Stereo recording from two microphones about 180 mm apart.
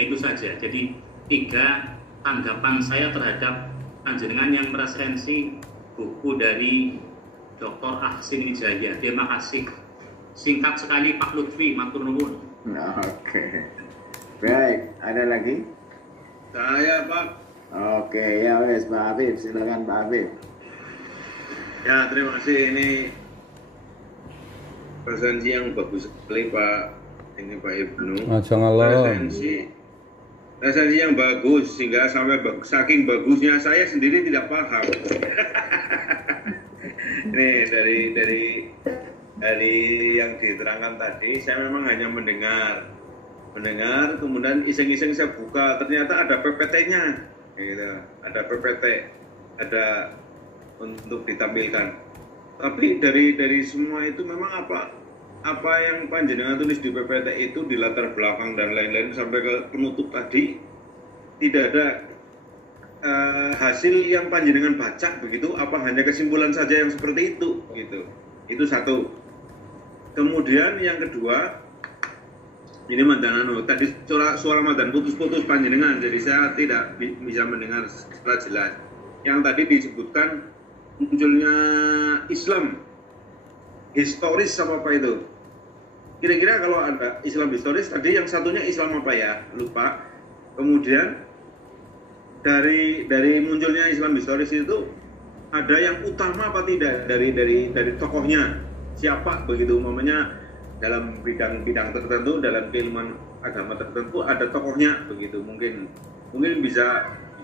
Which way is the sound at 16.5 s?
35° right (ahead or behind).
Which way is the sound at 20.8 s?
25° right (ahead or behind).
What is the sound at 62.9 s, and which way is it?
A man's voice, 25° right (ahead or behind).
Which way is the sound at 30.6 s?
30° right (ahead or behind).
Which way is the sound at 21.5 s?
25° right (ahead or behind).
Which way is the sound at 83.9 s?
25° right (ahead or behind).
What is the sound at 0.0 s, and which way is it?
A man's voice, 25° right (ahead or behind).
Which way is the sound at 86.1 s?
25° right (ahead or behind).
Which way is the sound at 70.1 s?
25° right (ahead or behind).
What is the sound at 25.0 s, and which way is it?
A man's voice, 35° right (ahead or behind).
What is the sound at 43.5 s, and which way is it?
A man's voice, 25° right (ahead or behind).